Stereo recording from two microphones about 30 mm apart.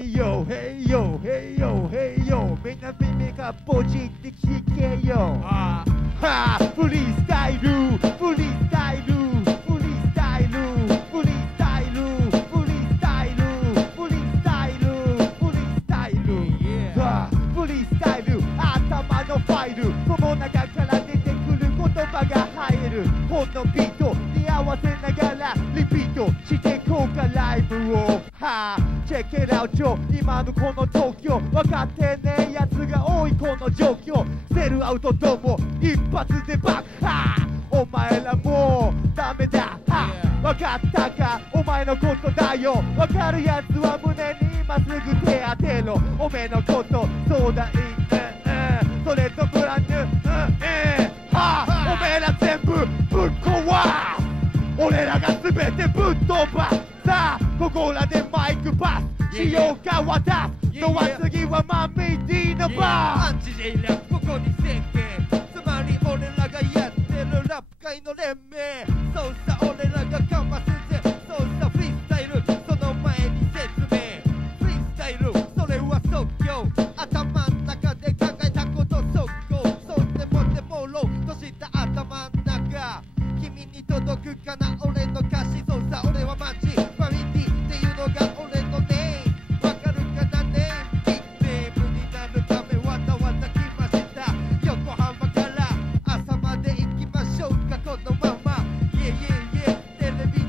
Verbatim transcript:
Yo, hey yo, hey yo, hey yo,みんな耳がポジって聞けよ。はあ、フリースタイル、フリースタイル、フリースタイル、フリースタイル、フリースタイル、フリースタイル、フリースタイル、はあ、フリースタイル、頭のファイル、この中から出てくる言葉が入る。このビートに合わせながらリピートしてこうかライブを。はあ、チェックイットアウト、今のこの東京分かってねえやつが多いこの状況。セルアウトどうも一発で爆破、お前らもうダメだ。はあ、分かったか、お前のことだよ。分かるやつは胸に今すぐ手当てろ。おめえのことそうだい、うんうん、それとブランド、うんうん、はあ、おめえら全部ぶっ壊す。俺らが全てぶっ飛ばす。さあここらでマイクパスしようか渡すのは次はマミー D のバー。アンチ J ラップここに宣言、つまり俺らがやってるラップ界の連盟。そうさ俺らがかますぜ、そうさフリースタイル、その前に説明。フリースタイルそれは即興、頭ん中で考えたこと即興。そんでもってもろとした頭ん中、君に届くかな俺の歌詞。そうさ俺はマジファミリーっていうのが俺のネーム。わかるかなネーム、ビッグネームになるためわざわざ来ました。横浜から朝まで行きましょうかこのまま。イエイエイエイ、テレビ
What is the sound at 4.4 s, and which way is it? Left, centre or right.
Music, right.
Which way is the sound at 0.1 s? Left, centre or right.
Right.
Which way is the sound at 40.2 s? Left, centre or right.
Right.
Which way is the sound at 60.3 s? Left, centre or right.
Right.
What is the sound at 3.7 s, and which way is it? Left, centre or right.
Speech, right.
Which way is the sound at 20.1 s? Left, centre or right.
Right.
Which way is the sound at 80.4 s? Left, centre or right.
Right.